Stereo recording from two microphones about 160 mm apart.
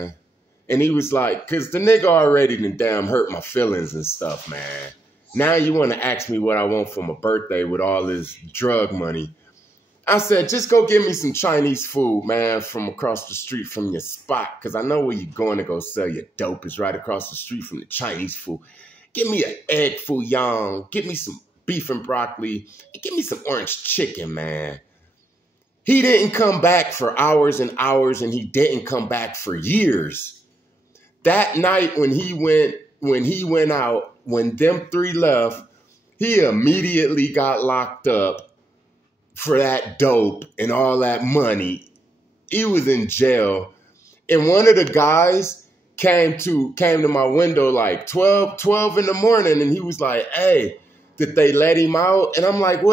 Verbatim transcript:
And he was like, because the nigga already done damn hurt my feelings and stuff, man. Now you want to ask me what I want for my birthday with all this drug money. I said, just go get me some Chinese food, man, from across the street from your spot, because I know where you're going to go sell your dope is right across the street from the Chinese food. Give me an egg foo young. Give me some beef and broccoli. And give me some orange chicken, man. He didn't come back for hours and hours, and he didn't come back for years. That night when he went, when he went out, when them three left, he immediately got locked up for that dope and all that money. He was in jail. And one of the guys came to came to my window like twelve, twelve in the morning, and he was like, hey, did they let him out? And I'm like, what?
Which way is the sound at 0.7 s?
15° left (ahead or behind).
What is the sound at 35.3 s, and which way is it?
Speech, 15° left (ahead or behind).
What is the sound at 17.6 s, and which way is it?
Speech, 10° left (ahead or behind).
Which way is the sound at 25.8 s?
15° left (ahead or behind).